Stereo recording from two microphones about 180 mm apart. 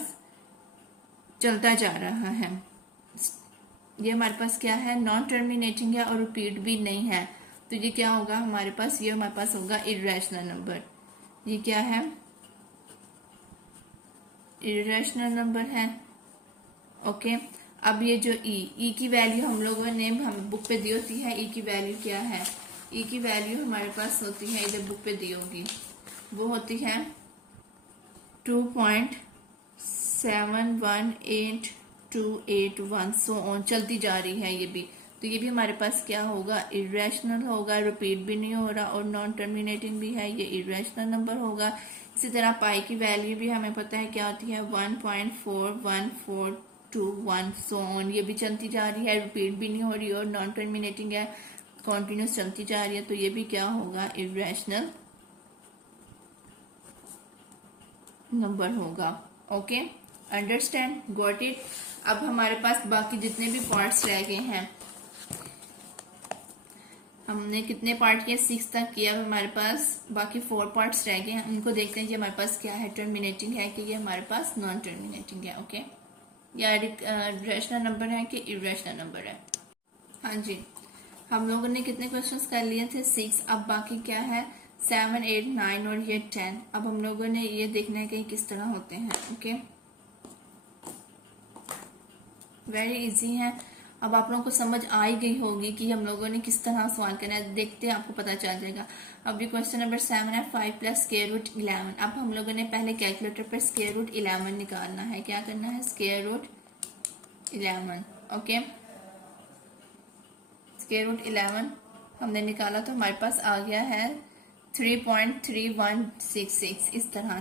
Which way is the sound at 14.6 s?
50° right (ahead or behind).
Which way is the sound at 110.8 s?
55° right (ahead or behind).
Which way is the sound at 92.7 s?
55° right (ahead or behind).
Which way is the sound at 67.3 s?
55° right (ahead or behind).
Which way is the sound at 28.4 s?
50° right (ahead or behind).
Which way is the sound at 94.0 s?
55° right (ahead or behind).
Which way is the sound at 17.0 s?
55° right (ahead or behind).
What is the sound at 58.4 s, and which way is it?
A woman's voice, 55° right (ahead or behind).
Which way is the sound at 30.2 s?
50° right (ahead or behind).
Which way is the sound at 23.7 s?
55° right (ahead or behind).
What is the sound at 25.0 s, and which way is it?
Speech, 55° right (ahead or behind).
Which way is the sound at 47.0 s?
55° right (ahead or behind).